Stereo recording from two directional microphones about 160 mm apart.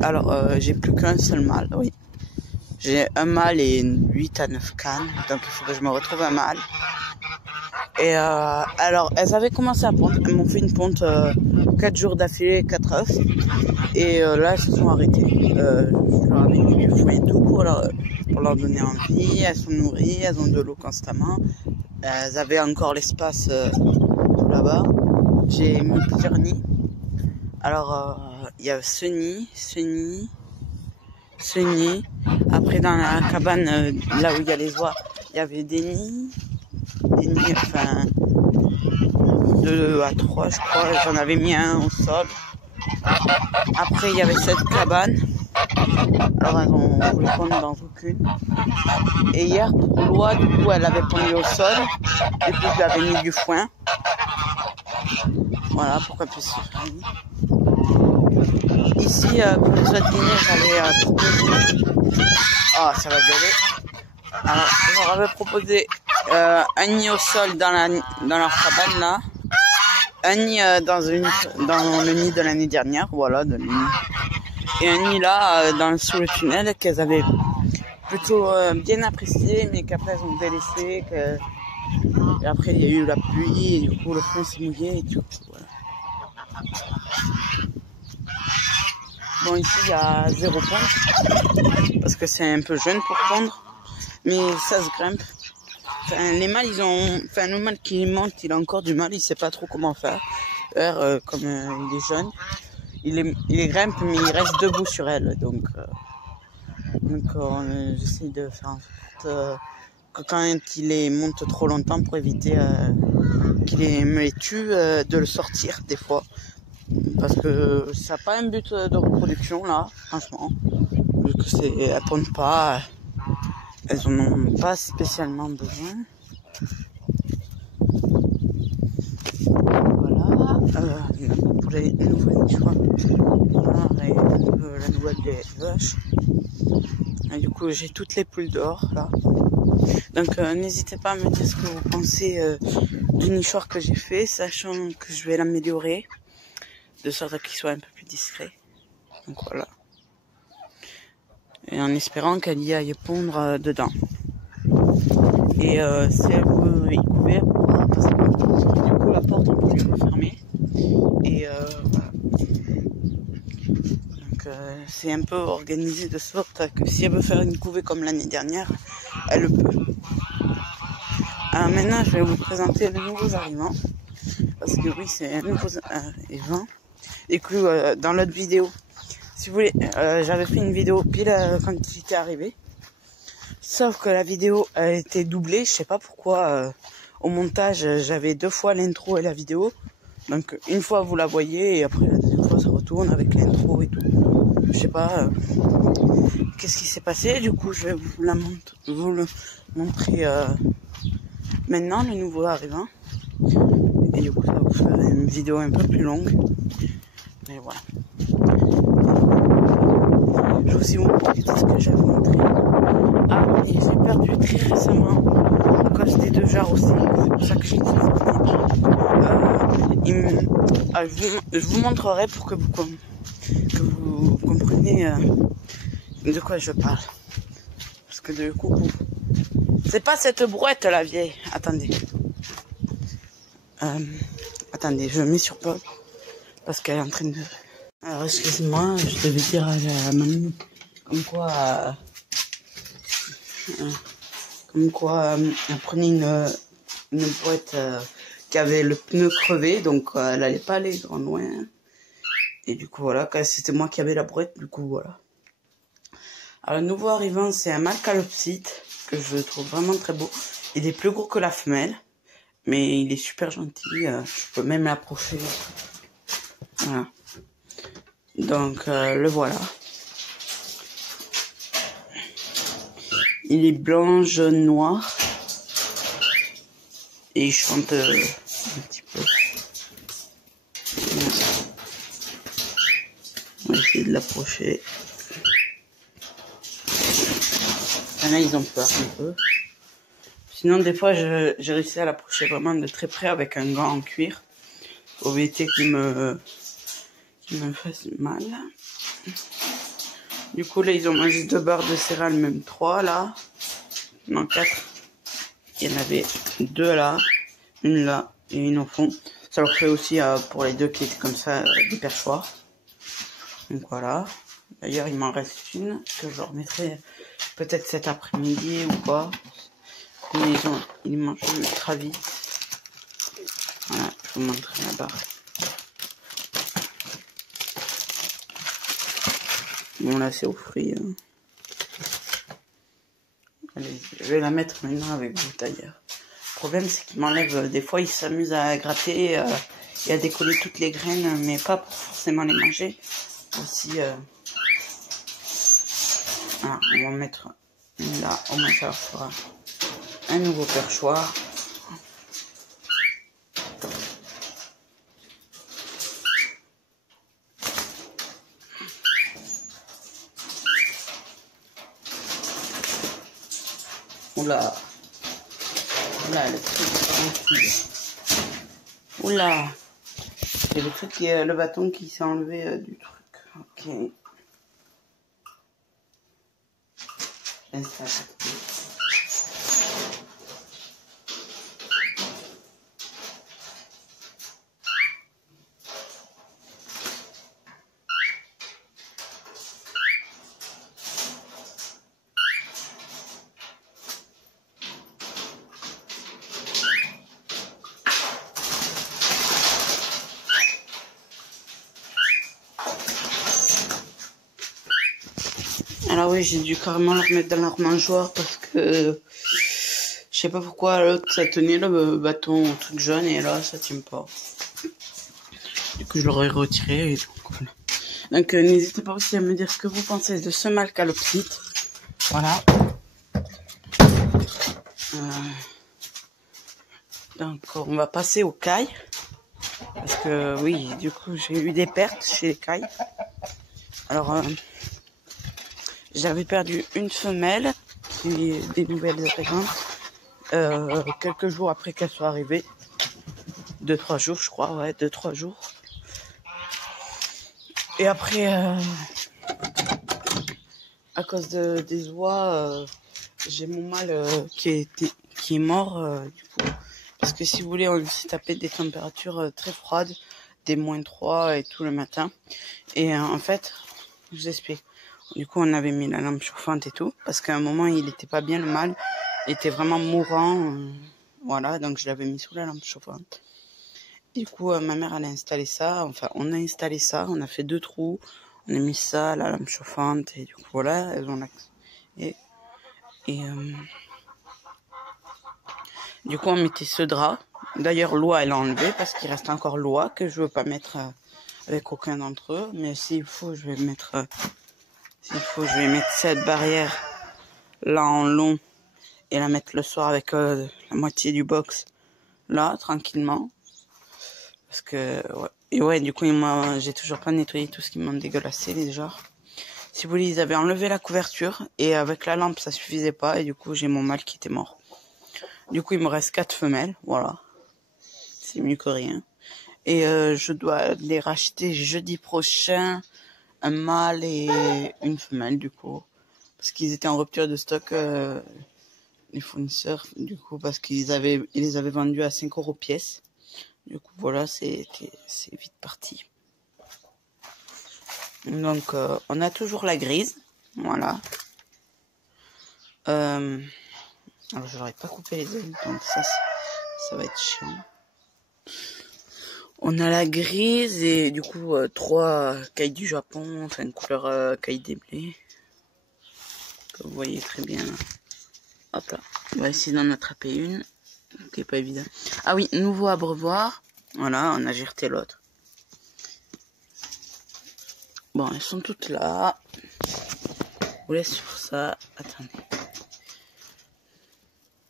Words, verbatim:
Alors, euh, j'ai plus qu'un seul mâle, oui. J'ai un mâle et huit à neuf cannes, donc il faut que je me retrouve un mâle. Et euh, alors, elles avaient commencé à pondre, elles m'ont fait une ponte euh, quatre jours d'affilée, quatre œufs. Et euh, là, elles se sont arrêtées. Euh, je leur avais mis du foin et tout pour leur, pour leur donner envie. Elles sont nourries, elles ont de l'eau constamment. Elles avaient encore l'espace euh, là-bas. J'ai mis plusieurs nids. Alors, il euh, y a ce nid, ce nid, ce nid. Après, dans la cabane, euh, là où il y a les oies, il y avait des nids. Des nids, enfin, deux à trois, je crois. J'en avais mis un au sol. Après, il y avait cette cabane. Alors, elles ont voulu pondre dans aucune. Et hier, pour l'oie, du coup, elle avait pondu au sol. Et puis, je lui avais mis du foin. Voilà, pour qu'elle puisse se faire. Ici, euh, pour les autres lignées, j'avais euh, proposé... Oh, ça va gueuler. Alors, je leur avais proposé euh, un nid au sol dans, la, dans leur cabane, là. Un nid euh, dans, une, dans le nid de l'année dernière, voilà, de nid. Et un nid là, euh, dans, sous le tunnel, qu'elles avaient plutôt euh, bien apprécié, mais qu'après elles ont délaissé. Que... Et après, il y a eu la pluie, et du coup, le fond s'est mouillé et tout. Voilà. Bon, ici, il y a zéro ponte, parce que c'est un peu jeune pour pondre, mais ça se grimpe. Enfin, les mâles, ils ont... Enfin, le mâle qui monte, il a encore du mal, il sait pas trop comment faire. Euh, comme euh, il est jeune, il est, il est grimpe, mais il reste debout sur elle. Donc, euh, donc euh, j'essaie de faire en sorte euh, que quand il les monte trop longtemps, pour éviter euh, qu'il me les tue, euh, de le sortir des fois. Parce que ça n'a pas un but de reproduction là, franchement. Vu que c'est, elles pondent pas, elles en ont pas spécialement besoin. Voilà. Euh, pour les nouvelles, tu vois. Voilà, et, euh, la nouvelle des vaches. Et du coup, j'ai toutes les poules dehors là. Donc euh, n'hésitez pas à me dire ce que vous pensez euh, du nichoir que j'ai fait, sachant que je vais l'améliorer. De sorte qu'il soit un peu plus discret. Donc voilà. Et en espérant qu'elle y aille pondre euh, dedans. Et euh, si elle veut y couver, parce que du coup la porte on peut lui refermer. Et euh, voilà. Donc euh, c'est un peu organisé de sorte que si elle veut faire une couvée comme l'année dernière, elle le peut. Alors maintenant je vais vous présenter les nouveaux arrivants. Parce que oui, c'est un nouveau arrivant. Et que euh, dans l'autre vidéo, si vous voulez, euh, j'avais fait une vidéo pile euh, quand il était arrivé. Sauf que la vidéo a été doublée, je sais pas pourquoi. Euh, au montage, j'avais deux fois l'intro et la vidéo. Donc une fois vous la voyez et après la deuxième fois ça retourne avec l'intro et tout. Je sais pas euh, qu'est-ce qui s'est passé. Du coup, je vais vous, la montre, vous le montrer euh, maintenant, le nouveau arrivant. Et du coup, ça va vous faire une vidéo un peu plus longue. Mais voilà. Je vais aussi vous montrer ce que j'avais montré. Ah, et j'ai perdu très récemment à cause des deux jarres aussi. C'est pour ça que j'ai utilisé. Euh, me... ah, je, vous... je vous montrerai pour que vous, com... que vous compreniez euh, de quoi je parle. Parce que du coup, c'est pas cette brouette la vieille. Attendez. Euh, attendez, je mets sur pause. Parce qu'elle est en train de... Alors, excusez-moi, je devais dire à la mamie comme quoi... Euh, euh, comme quoi, euh, elle prenait une, une boîte euh, qui avait le pneu crevé, donc euh, elle allait pas aller grand loin. Et du coup, voilà, c'était moi qui avais la boîte, du coup, voilà. Alors, le nouveau arrivant, c'est un mâle calopsite, que je trouve vraiment très beau. Il est plus gros que la femelle, mais il est super gentil, euh, je peux même l'approcher. Voilà. Donc euh, le voilà. Il est blanc, jaune, noir. Et il chante euh, un petit peu. Voilà. On va essayer de l'approcher. Là ils ont peur un peu. Sinon, des fois, je, j'ai réussi à l'approcher vraiment de très près avec un gant en cuir pour éviter qu'il me, qu'il me fasse mal. Du coup, là, ils ont mangé deux barres de céréales, même trois, là. Non, quatre. Il y en avait deux là, une là et une au fond. Ça leur fait aussi, euh, pour les deux qui étaient comme ça, euh, des perchoirs. Donc voilà. D'ailleurs, il m'en reste une que je leur mettrai peut-être cet après-midi ou quoi. Mais ils, ont, ils mangent ultra vite. Voilà, je vous montrerai la barre. Bon, là, c'est aux fruits. Hein. Allez, je vais la mettre maintenant avec vous d'ailleurs. Le problème, c'est qu'il m'enlève. Des fois, il s'amuse à gratter euh, et à décoller toutes les graines, mais pas pour forcément les manger. Aussi, euh... ah, on va mettre là, au moins ça leur fera un nouveau perchoir. Oula, oula, le truc qui... Oula, c'est le truc qui est le bâton qui s'est enlevé euh, du truc. Ok. J'installe. Alors oui, j'ai dû carrément la remettre dans leur mangeoire parce que je sais pas pourquoi l'autre ça tenait le bâton au truc jaune et là ça tient pas. Du coup je l'aurais retiré et donc voilà. Donc euh, n'hésitez pas aussi à me dire ce que vous pensez de ce Malcalopsite. Voilà. Euh, donc on va passer aux cailles. Parce que oui, du coup j'ai eu des pertes chez les cailles. Alors euh, j'avais perdu une femelle, qui est des nouvelles arrivantes, euh, quelques jours après qu'elle soit arrivée. Deux, trois jours, je crois, ouais, deux, trois jours. Et après, euh, à cause de, des oies, euh, j'ai mon mâle euh, qui, est, qui est mort, euh, du coup. Parce que si vous voulez, on s'est tapé des températures euh, très froides, des moins trois et tout le matin. Et euh, en fait, je vous explique. Du coup, on avait mis la lampe chauffante et tout, parce qu'à un moment, il était pas bien, le mâle. Il était vraiment mourant. Euh, voilà, donc je l'avais mis sous la lampe chauffante. Du coup, euh, ma mère, elle a installé ça. Enfin, on a installé ça. On a fait deux trous. On a mis ça, la lampe chauffante. Et du coup, voilà, elles ont l'accès. Et, et euh, du coup, on mettait ce drap. D'ailleurs, l'oie, elle a enlevé, parce qu'il reste encore l'oie que je veux pas mettre euh, avec aucun d'entre eux. Mais s'il faut, je vais mettre... Euh, S'il faut, je vais mettre cette barrière là en long et la mettre le soir avec euh, la moitié du box là, tranquillement. Parce que, ouais. Et ouais, du coup, moi, j'ai toujours pas nettoyé tout ce qui m'a dégueulassé déjà. Si vous voulez, ils avaient enlevé la couverture et avec la lampe, ça suffisait pas. Et du coup, j'ai mon mâle qui était mort. Du coup, il me reste quatre femelles, voilà. C'est mieux que rien. Et euh, je dois les racheter jeudi prochain. Un mâle et une femelle du coup, parce qu'ils étaient en rupture de stock, euh, les fournisseurs, du coup, parce qu'ils avaient, ils les avaient vendus à cinq euros pièce. Du coup, voilà, c'est c'est vite parti. Donc, euh, on a toujours la grise, voilà. Euh, alors, je n'aurais pas coupé les ailes, donc ça, ça va être chiant. On a la grise et du coup euh, trois cailles du Japon, enfin une couleur euh, caille des blés. Comme vous voyez très bien. Hop là. On va essayer d'en attraper une. Qui est pas évident. Ah oui, nouveau abreuvoir. Voilà, on a jeté l'autre. Bon, elles sont toutes là. Je vous laisse sur ça. Attendez.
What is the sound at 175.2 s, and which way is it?
Speech, 10° right (ahead or behind).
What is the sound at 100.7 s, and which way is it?
Speech, 25° right (ahead or behind).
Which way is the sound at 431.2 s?
10° right (ahead or behind).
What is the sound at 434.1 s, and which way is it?
Speech, 20° right (ahead or behind).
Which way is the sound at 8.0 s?
Centre (ahead or behind).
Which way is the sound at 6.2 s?
Centre (ahead or behind).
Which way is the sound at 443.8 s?
10° right (ahead or behind).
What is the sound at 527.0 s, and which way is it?
Speech, 15° right (ahead or behind).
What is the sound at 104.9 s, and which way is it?
Speech, 20° right (ahead or behind).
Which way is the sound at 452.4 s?
30° right (ahead or behind).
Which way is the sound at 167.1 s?
25° right (ahead or behind).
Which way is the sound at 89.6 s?
55° right (ahead or behind).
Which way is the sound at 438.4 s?
20° right (ahead or behind).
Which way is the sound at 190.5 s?
10° right (ahead or behind).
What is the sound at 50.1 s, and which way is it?
Speech, centre (ahead or behind).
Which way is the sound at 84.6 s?
30° right (ahead or behind).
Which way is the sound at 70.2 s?
Centre (ahead or behind).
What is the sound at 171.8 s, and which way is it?
Speech, 5° left (ahead or behind).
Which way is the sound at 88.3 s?
50° right (ahead or behind).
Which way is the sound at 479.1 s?
5° right (ahead or behind).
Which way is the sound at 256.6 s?
20° right (ahead or behind).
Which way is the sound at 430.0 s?
10° right (ahead or behind).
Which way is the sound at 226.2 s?
10° right (ahead or behind).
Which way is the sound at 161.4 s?
55° right (ahead or behind).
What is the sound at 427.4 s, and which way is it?
Speech, 5° right (ahead or behind).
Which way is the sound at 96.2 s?
40° right (ahead or behind).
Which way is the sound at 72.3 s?
5° right (ahead or behind).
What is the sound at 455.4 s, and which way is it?
Speech, centre (ahead or behind).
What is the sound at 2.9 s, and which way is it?
Speech, 5° left (ahead or behind).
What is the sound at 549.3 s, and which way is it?
Whispering, 25° left (ahead or behind).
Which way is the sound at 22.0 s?
20° right (ahead or behind).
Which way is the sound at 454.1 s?
30° right (ahead or behind).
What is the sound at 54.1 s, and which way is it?
Goose, 25° right (ahead or behind).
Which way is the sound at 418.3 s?
20° left (ahead or behind).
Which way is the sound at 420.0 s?
5° right (ahead or behind).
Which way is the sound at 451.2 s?
45° right (ahead or behind).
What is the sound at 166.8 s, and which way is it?
Speech, 35° right (ahead or behind).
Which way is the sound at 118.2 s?
40° right (ahead or behind).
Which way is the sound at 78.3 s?
25° right (ahead or behind).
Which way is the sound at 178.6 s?
25° right (ahead or behind).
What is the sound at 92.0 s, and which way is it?
Speech, 15° right (ahead or behind).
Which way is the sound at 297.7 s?
10° right (ahead or behind).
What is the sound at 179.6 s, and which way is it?
Speech, 5° right (ahead or behind).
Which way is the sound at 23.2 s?
30° right (ahead or behind).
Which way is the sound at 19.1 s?
25° right (ahead or behind).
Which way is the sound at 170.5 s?
30° left (ahead or behind).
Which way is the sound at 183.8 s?
25° right (ahead or behind).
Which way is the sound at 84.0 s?
50° right (ahead or behind).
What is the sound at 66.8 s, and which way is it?
Speech, centre (ahead or behind).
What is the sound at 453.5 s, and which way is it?
Speech, 50° right (ahead or behind).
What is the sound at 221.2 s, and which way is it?
Speech, 15° left (ahead or behind).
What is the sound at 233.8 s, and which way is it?
Speech, 15° left (ahead or behind).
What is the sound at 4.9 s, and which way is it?
Speech, 25° left (ahead or behind).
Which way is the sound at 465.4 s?
Centre (ahead or behind).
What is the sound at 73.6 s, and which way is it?
Goose, 20° left (ahead or behind).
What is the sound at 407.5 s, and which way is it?
Speech, 10° right (ahead or behind).